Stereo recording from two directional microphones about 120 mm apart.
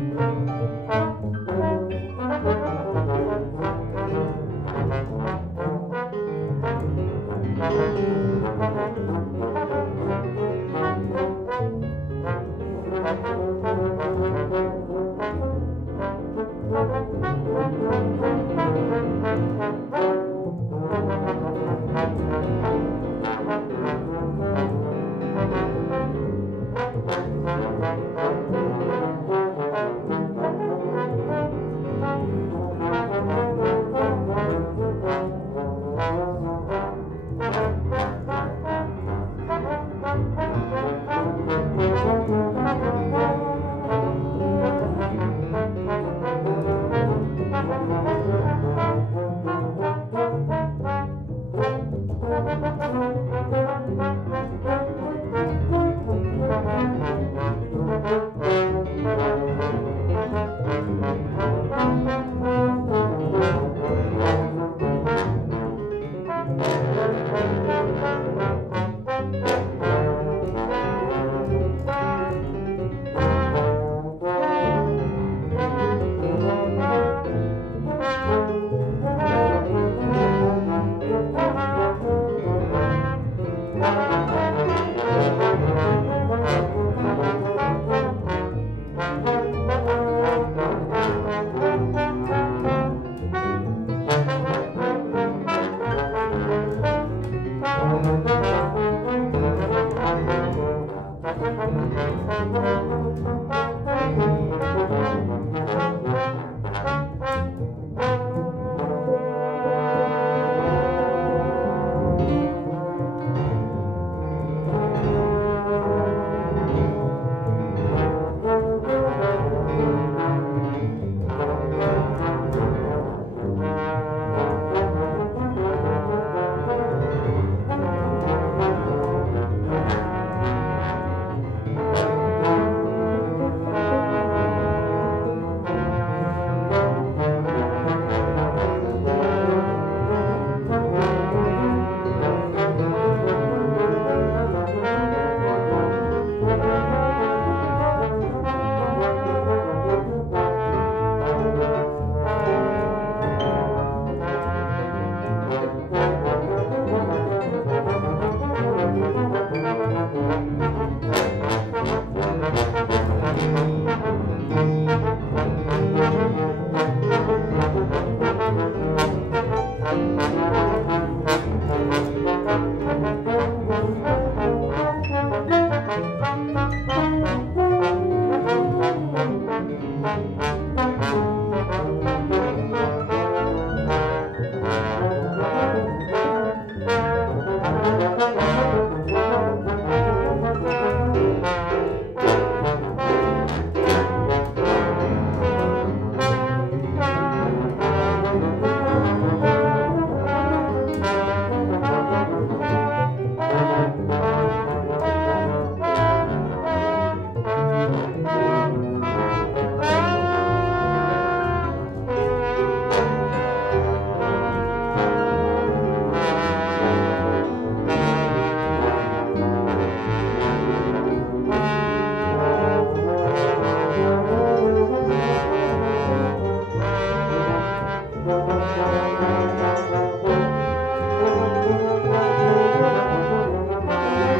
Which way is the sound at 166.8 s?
10° right (ahead or behind).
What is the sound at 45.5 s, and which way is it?
Brass instrument, 10° right (ahead or behind).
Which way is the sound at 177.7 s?
10° right (ahead or behind).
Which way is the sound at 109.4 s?
10° right (ahead or behind).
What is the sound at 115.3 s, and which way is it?
Brass instrument, 40° left (ahead or behind).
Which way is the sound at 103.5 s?
10° right (ahead or behind).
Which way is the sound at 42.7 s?
10° right (ahead or behind).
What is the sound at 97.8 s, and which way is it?
Brass instrument, 45° left (ahead or behind).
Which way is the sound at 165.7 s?
10° right (ahead or behind).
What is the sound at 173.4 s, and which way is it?
Brass instrument, 10° right (ahead or behind).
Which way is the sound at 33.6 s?
10° right (ahead or behind).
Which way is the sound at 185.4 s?
10° right (ahead or behind).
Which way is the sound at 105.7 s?
10° right (ahead or behind).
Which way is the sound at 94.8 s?
10° right (ahead or behind).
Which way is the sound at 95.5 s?
40° left (ahead or behind).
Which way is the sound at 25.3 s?
10° right (ahead or behind).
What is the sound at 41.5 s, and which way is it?
Brass instrument, 45° left (ahead or behind).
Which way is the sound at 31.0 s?
10° right (ahead or behind).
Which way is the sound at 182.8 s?
10° right (ahead or behind).